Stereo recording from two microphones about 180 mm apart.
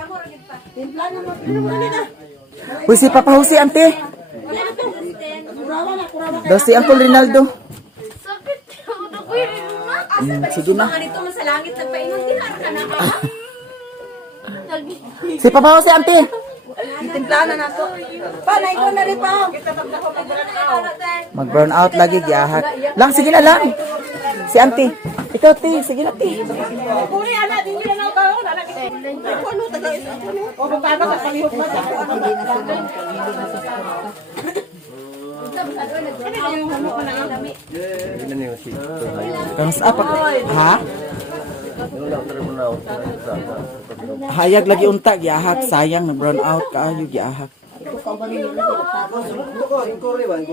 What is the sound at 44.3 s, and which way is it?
Speech, 35° left (ahead or behind).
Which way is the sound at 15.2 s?
20° right (ahead or behind).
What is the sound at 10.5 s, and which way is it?
A woman's voice, 25° right (ahead or behind).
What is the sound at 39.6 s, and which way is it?
Speech, 35° left (ahead or behind).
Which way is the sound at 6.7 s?
20° right (ahead or behind).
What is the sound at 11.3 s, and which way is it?
A woman's voice, 60° left (ahead or behind).